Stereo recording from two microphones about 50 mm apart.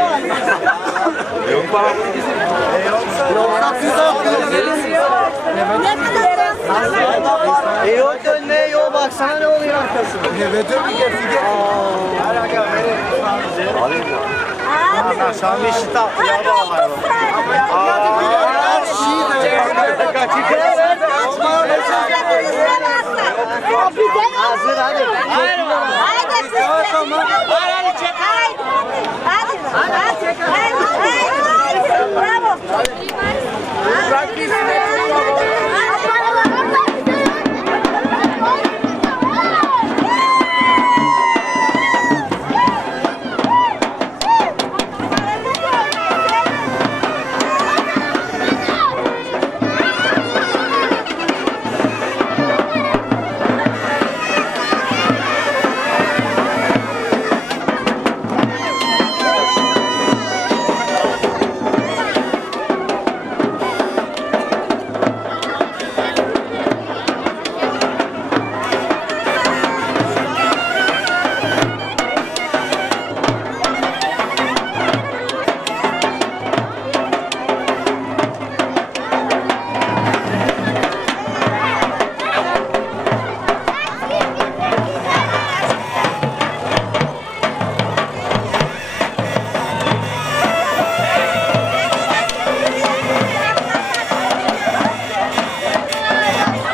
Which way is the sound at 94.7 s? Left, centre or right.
Centre.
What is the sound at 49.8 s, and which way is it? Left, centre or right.
Music, left.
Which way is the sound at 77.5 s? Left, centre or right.
Centre.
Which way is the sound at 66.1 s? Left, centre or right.
Centre.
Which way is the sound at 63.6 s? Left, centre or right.
Centre.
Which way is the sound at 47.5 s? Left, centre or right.
Centre.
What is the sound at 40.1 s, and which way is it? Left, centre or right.
Music, centre.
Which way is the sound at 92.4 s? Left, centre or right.
Centre.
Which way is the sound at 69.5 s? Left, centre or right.
Centre.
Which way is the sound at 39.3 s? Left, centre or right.
Centre.